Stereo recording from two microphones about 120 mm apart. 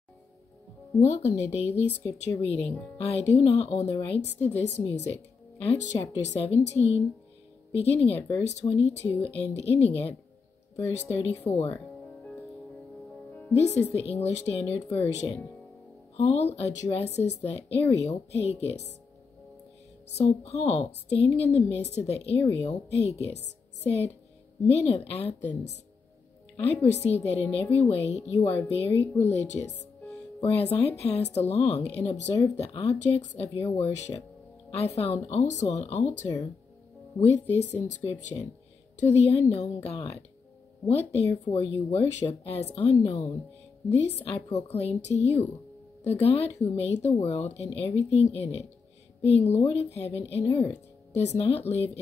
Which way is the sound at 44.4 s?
65° left (ahead or behind).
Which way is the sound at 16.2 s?
60° left (ahead or behind).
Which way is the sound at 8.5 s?
70° left (ahead or behind).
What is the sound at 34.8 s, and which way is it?
Speech, 60° left (ahead or behind).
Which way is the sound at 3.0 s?
60° left (ahead or behind).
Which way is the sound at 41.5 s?
60° left (ahead or behind).